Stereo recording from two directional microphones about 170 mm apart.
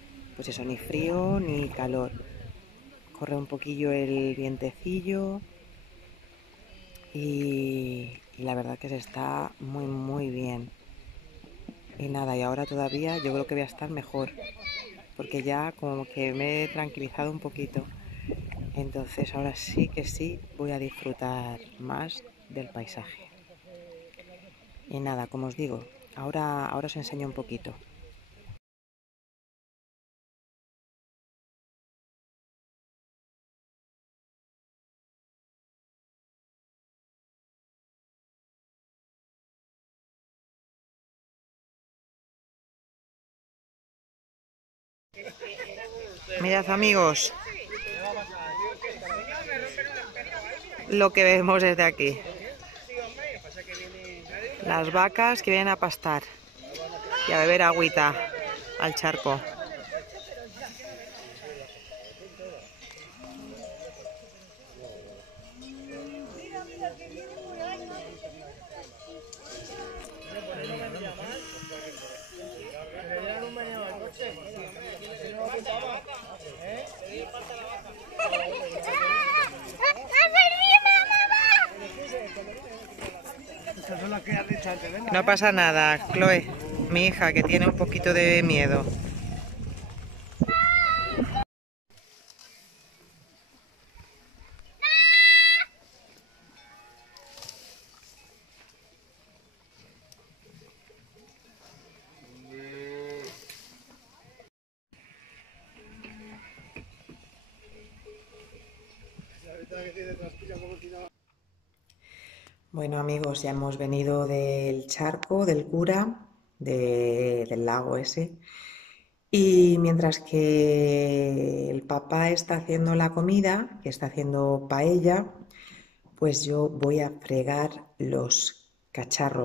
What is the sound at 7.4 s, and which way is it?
Speech, 20° left (ahead or behind).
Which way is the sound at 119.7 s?
40° left (ahead or behind).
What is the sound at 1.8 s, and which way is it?
Speech, 25° left (ahead or behind).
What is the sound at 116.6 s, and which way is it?
Mantra, 55° left (ahead or behind).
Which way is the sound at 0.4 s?
20° left (ahead or behind).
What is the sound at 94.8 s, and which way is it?
Goat, 75° left (ahead or behind).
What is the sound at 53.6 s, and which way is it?
Music, 60° right (ahead or behind).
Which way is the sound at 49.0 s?
55° right (ahead or behind).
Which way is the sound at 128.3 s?
50° left (ahead or behind).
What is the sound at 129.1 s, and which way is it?
Mantra, 40° left (ahead or behind).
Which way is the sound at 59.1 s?
25° right (ahead or behind).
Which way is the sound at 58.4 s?
40° right (ahead or behind).